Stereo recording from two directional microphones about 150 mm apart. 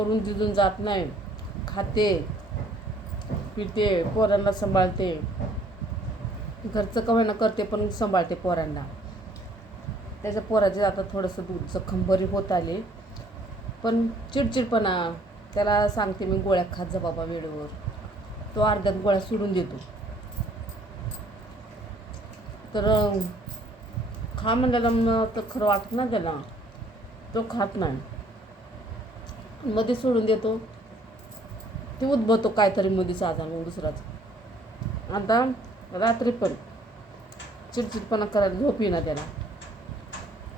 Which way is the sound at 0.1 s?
30° left (ahead or behind).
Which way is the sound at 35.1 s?
25° left (ahead or behind).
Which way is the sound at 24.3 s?
35° left (ahead or behind).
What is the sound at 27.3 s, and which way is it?
A woman's voice, 25° left (ahead or behind).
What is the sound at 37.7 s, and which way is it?
A woman's voice, 30° left (ahead or behind).